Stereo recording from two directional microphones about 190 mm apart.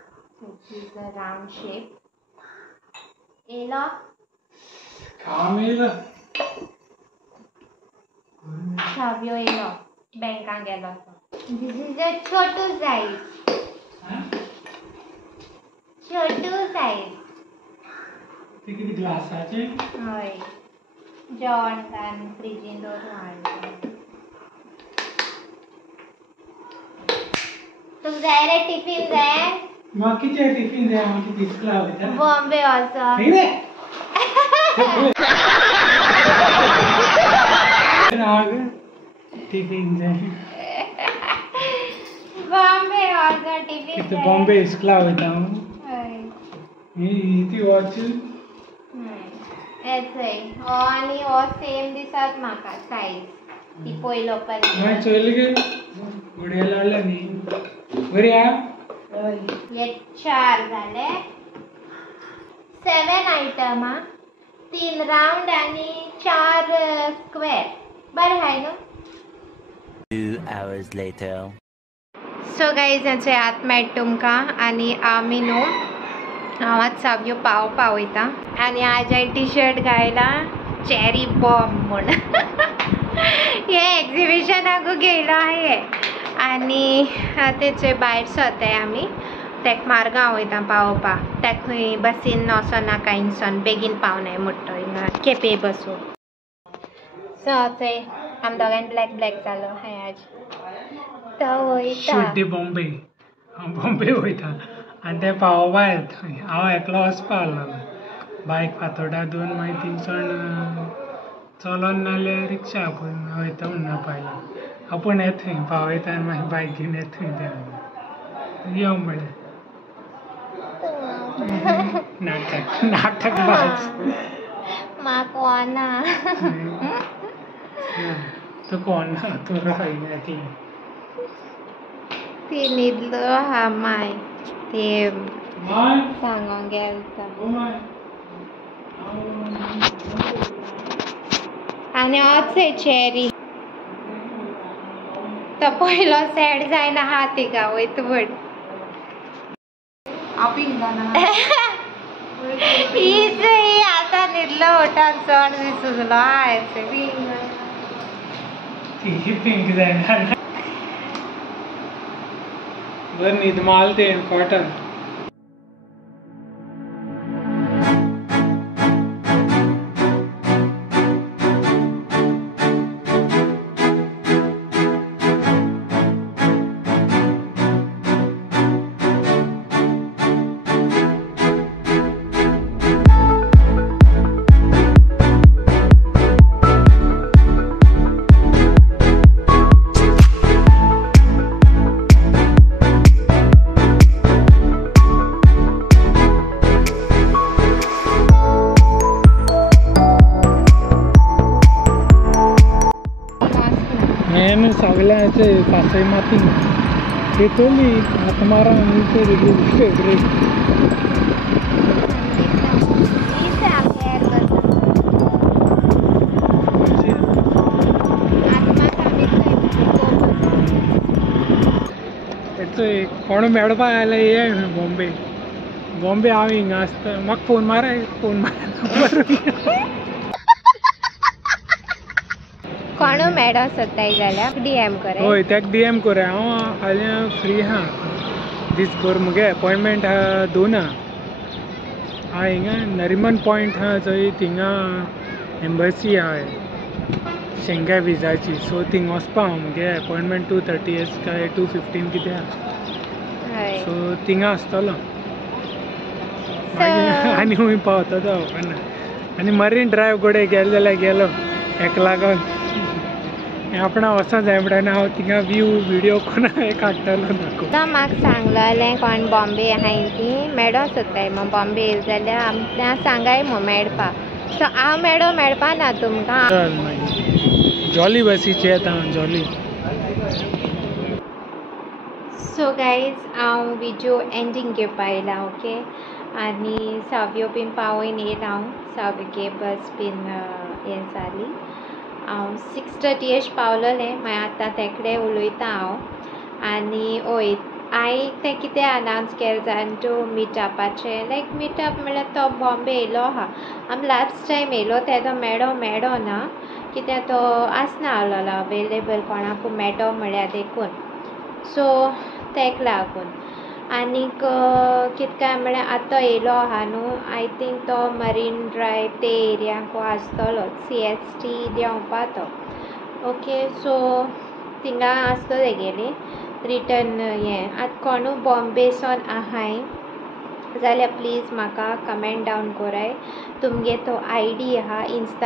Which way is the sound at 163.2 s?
60° left (ahead or behind).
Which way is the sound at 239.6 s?
5° right (ahead or behind).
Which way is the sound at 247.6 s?
10° right (ahead or behind).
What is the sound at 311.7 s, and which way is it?
Speech, centre (ahead or behind).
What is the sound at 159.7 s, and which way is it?
Speech, 15° left (ahead or behind).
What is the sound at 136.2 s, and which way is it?
Speech, 30° left (ahead or behind).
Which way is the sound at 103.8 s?
Centre (ahead or behind).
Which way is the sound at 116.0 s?
Centre (ahead or behind).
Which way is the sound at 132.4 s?
Centre (ahead or behind).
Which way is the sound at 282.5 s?
Centre (ahead or behind).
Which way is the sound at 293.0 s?
Centre (ahead or behind).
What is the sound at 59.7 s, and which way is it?
A child's voice, 10° left (ahead or behind).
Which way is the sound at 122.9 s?
Centre (ahead or behind).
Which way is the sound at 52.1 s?
10° left (ahead or behind).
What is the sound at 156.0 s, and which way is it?
A woman's voice, 5° right (ahead or behind).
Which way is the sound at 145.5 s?
5° left (ahead or behind).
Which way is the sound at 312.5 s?
Centre (ahead or behind).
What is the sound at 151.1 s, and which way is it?
A woman's voice, 5° right (ahead or behind).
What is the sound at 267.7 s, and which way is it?
Speech, 10° left (ahead or behind).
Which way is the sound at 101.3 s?
15° left (ahead or behind).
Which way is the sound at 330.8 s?
Centre (ahead or behind).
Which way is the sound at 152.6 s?
5° right (ahead or behind).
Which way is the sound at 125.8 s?
15° left (ahead or behind).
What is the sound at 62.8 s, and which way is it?
A child's voice, 15° left (ahead or behind).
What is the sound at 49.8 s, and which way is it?
A child's voice, 10° left (ahead or behind).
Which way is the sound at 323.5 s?
Centre (ahead or behind).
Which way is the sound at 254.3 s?
10° right (ahead or behind).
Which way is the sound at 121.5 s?
5° left (ahead or behind).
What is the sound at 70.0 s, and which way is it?
Speech, centre (ahead or behind).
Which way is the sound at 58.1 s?
55° left (ahead or behind).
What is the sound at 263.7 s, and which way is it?
Speech, 10° right (ahead or behind).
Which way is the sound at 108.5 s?
Centre (ahead or behind).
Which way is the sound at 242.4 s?
5° right (ahead or behind).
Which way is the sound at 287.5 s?
Centre (ahead or behind).